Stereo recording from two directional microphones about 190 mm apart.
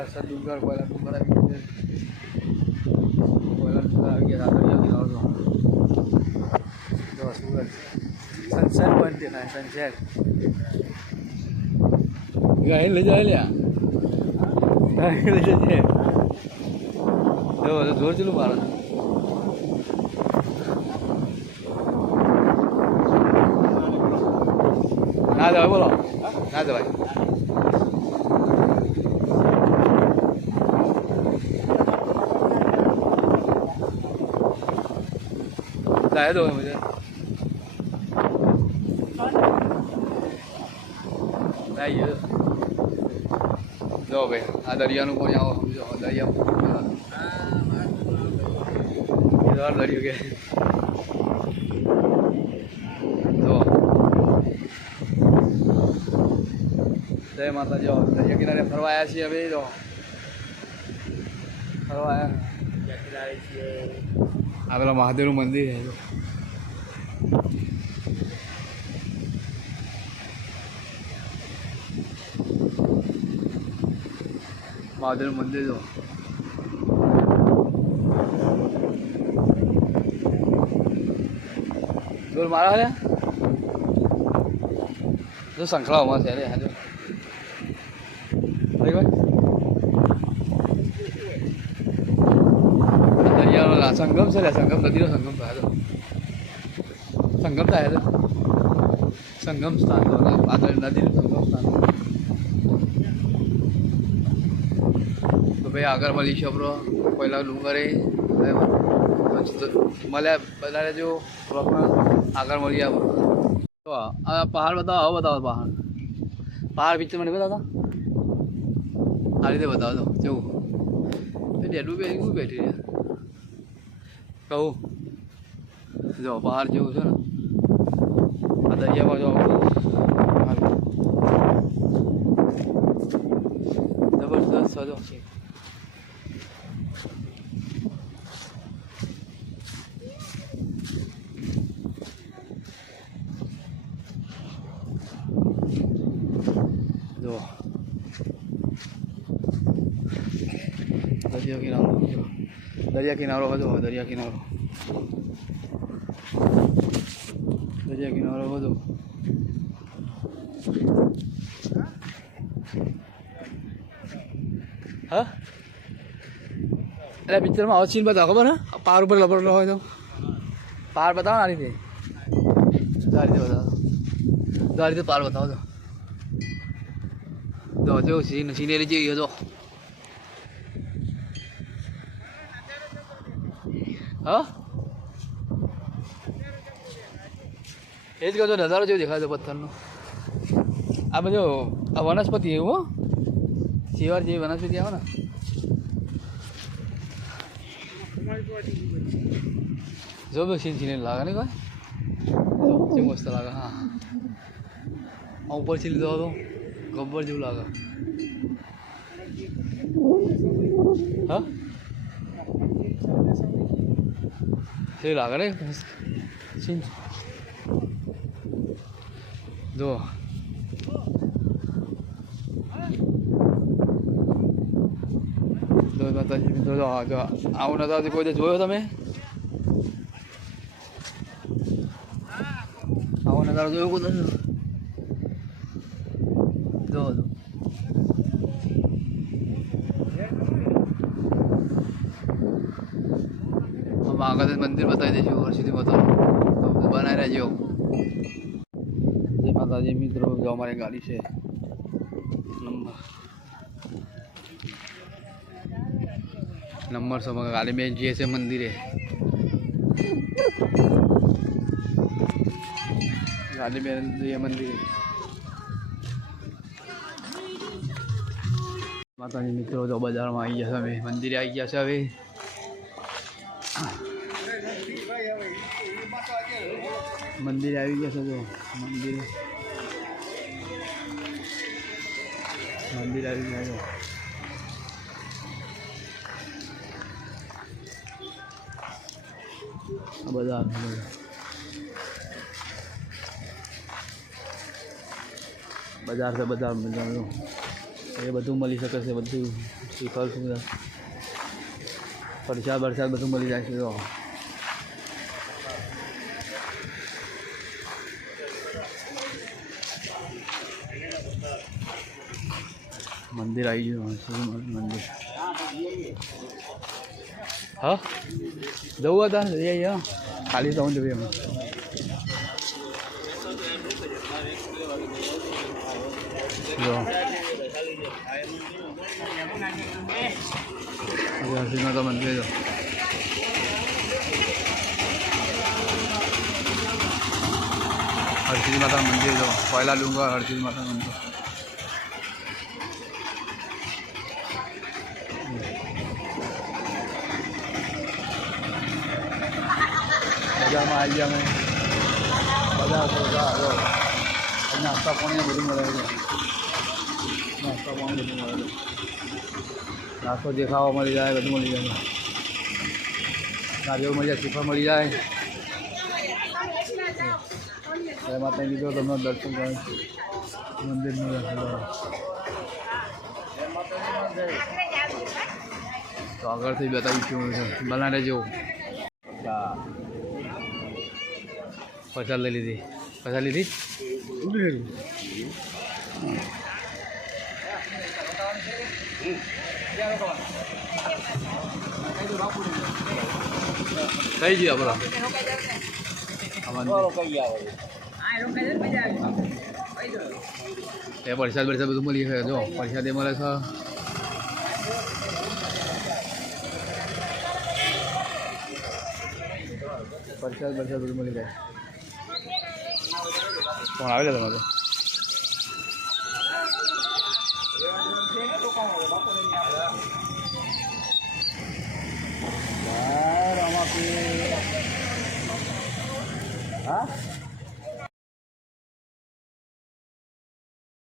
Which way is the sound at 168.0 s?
55° right (ahead or behind).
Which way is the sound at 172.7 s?
5° right (ahead or behind).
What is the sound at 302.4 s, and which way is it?
Speech, 20° right (ahead or behind).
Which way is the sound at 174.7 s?
5° right (ahead or behind).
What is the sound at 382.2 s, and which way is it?
Speech, 5° right (ahead or behind).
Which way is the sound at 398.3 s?
80° right.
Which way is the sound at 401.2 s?
Centre (ahead or behind).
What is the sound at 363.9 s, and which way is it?
Speech, 15° left (ahead or behind).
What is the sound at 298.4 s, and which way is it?
Speech, 25° right (ahead or behind).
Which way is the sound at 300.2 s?
25° right (ahead or behind).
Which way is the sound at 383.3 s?
5° right (ahead or behind).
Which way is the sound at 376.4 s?
5° left (ahead or behind).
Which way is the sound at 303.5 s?
10° right (ahead or behind).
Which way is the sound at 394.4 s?
Centre (ahead or behind).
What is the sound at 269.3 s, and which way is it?
Speech, centre (ahead or behind).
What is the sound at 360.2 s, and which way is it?
Speech, 15° left (ahead or behind).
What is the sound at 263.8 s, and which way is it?
Speech, 5° right (ahead or behind).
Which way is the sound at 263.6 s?
10° left (ahead or behind).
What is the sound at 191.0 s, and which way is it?
Speech, 5° left (ahead or behind).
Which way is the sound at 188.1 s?
Centre (ahead or behind).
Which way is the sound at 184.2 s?
5° right (ahead or behind).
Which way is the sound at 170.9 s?
15° right (ahead or behind).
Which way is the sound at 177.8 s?
Centre (ahead or behind).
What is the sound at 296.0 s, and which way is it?
Speech, 15° right (ahead or behind).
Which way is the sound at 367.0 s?
60° left (ahead or behind).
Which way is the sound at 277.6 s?
10° left (ahead or behind).